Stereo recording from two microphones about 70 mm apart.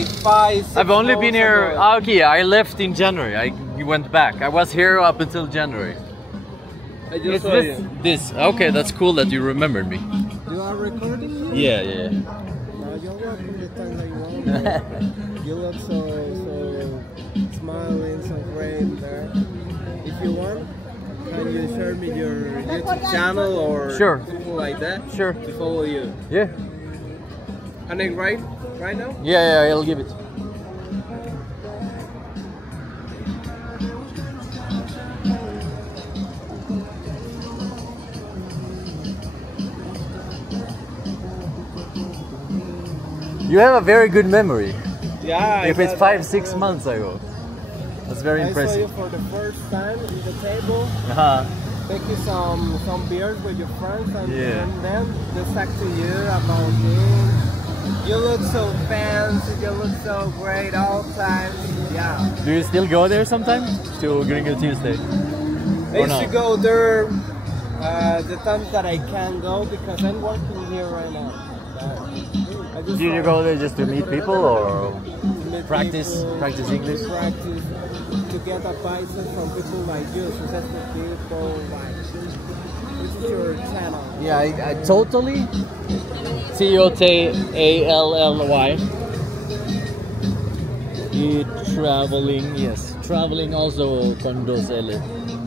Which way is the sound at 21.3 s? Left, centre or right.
Right.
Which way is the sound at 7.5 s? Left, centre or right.
Centre.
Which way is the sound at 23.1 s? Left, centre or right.
Centre.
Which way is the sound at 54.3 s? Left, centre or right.
Centre.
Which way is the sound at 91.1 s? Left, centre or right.
Right.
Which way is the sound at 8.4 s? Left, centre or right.
Centre.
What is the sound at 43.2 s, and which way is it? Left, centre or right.
Speech, centre.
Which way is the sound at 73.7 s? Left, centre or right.
Centre.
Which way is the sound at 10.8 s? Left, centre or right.
Right.